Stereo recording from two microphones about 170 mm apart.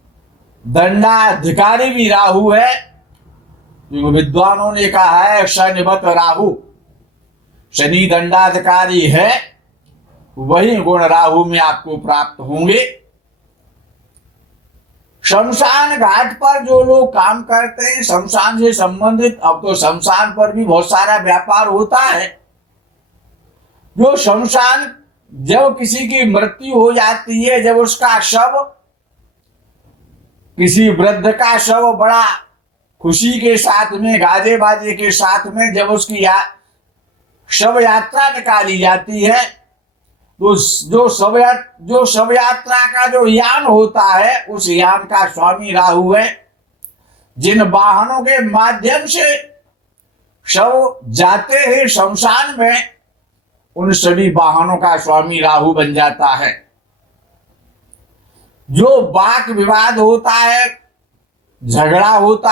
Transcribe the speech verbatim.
दंडाधिकारी भी राहु है। विद्वानों ने कहा है शनिवत राहु, शनि दंडाधिकारी है, वही गुण राहु में आपको प्राप्त होंगे। शमशान घाट पर जो लोग काम करते हैं शमशान से संबंधित, अब तो शमशान पर भी बहुत सारा व्यापार होता है। जो शमशान, जब किसी की मृत्यु हो जाती है, जब उसका शव, किसी वृद्ध का शव बड़ा खुशी के साथ में, गाजे बाजे के साथ में जब उसकी या, शव यात्रा निकाली जाती है, तो जो शव जो शव यात्रा का जो यान होता है उस यान का स्वामी राहु है। जिन वाहनों के माध्यम से शव जाते हैं शमशान में, उन सभी वाहनों का स्वामी राहु बन जाता है। जो वाक विवाद होता है, झगड़ा होता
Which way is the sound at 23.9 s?
35° right (ahead or behind).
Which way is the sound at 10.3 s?
35° right (ahead or behind).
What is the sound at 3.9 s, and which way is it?
A man's voice, 35° right (ahead or behind).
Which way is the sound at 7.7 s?
35° right (ahead or behind).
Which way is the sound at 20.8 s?
30° right (ahead or behind).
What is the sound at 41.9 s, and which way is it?
Speech, 30° right (ahead or behind).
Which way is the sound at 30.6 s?
35° right (ahead or behind).